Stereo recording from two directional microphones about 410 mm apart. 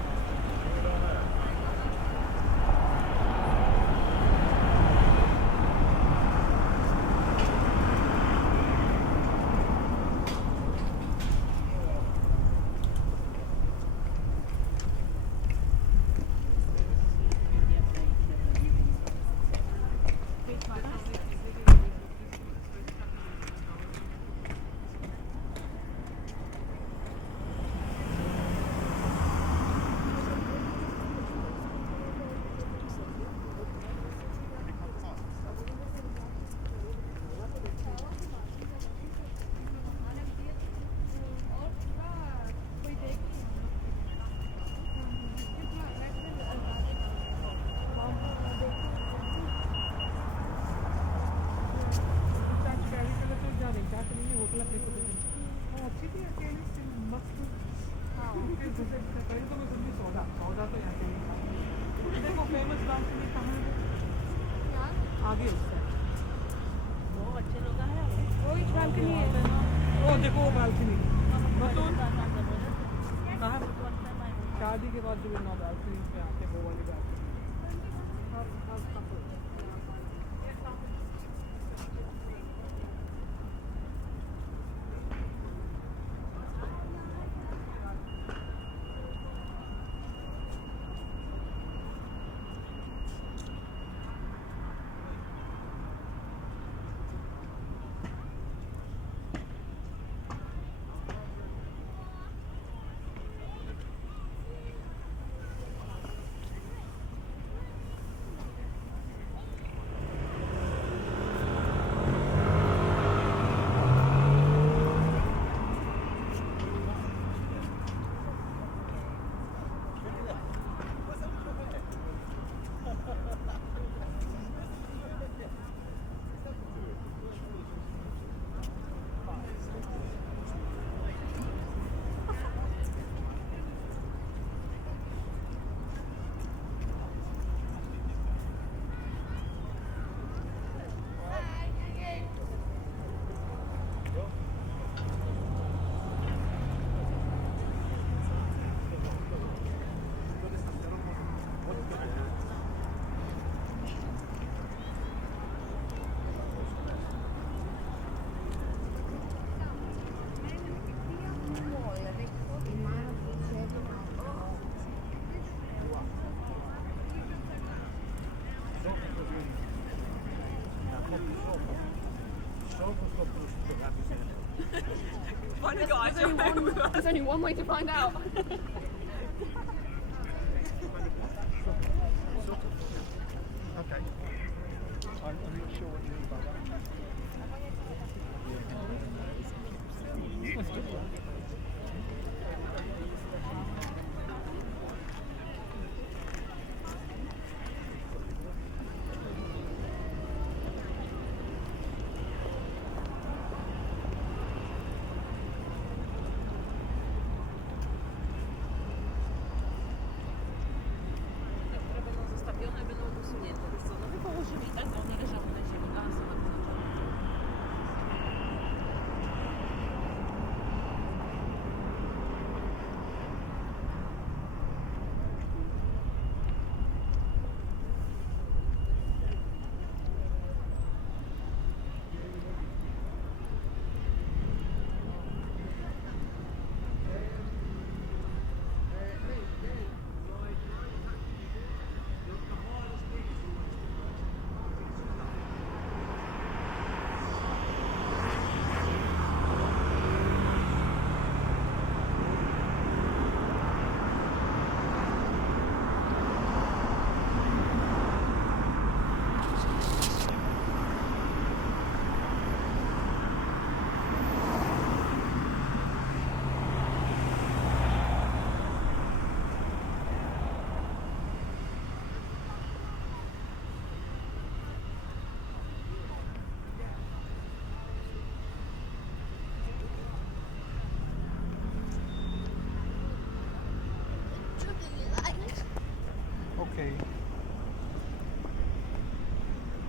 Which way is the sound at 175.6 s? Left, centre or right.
Left.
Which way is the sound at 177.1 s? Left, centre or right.
Centre.